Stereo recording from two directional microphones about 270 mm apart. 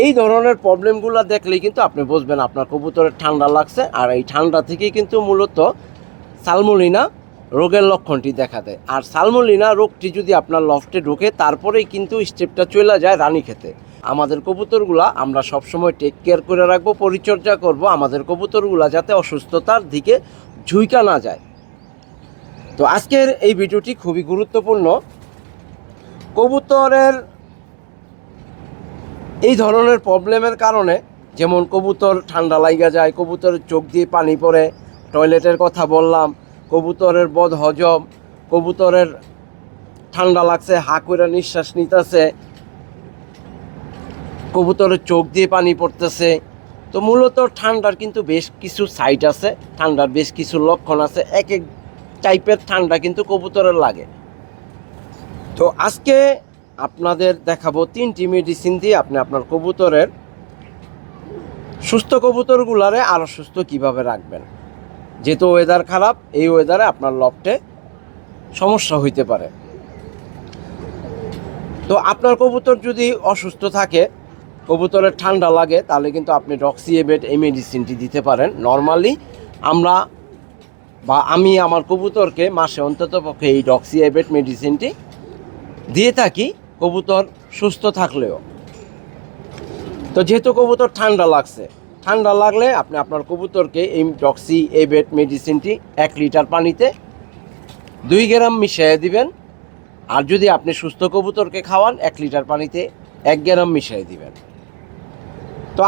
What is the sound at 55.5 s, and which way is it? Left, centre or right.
A man's voice, left.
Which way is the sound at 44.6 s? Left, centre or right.
Left.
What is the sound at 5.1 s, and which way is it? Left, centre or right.
Speech, centre.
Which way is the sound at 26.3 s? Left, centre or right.
Left.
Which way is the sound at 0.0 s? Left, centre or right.
Centre.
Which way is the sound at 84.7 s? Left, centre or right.
Left.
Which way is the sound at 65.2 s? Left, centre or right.
Left.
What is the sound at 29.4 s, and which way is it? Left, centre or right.
Speech, left.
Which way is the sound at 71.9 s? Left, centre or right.
Left.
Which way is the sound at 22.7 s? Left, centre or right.
Left.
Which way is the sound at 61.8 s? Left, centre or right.
Left.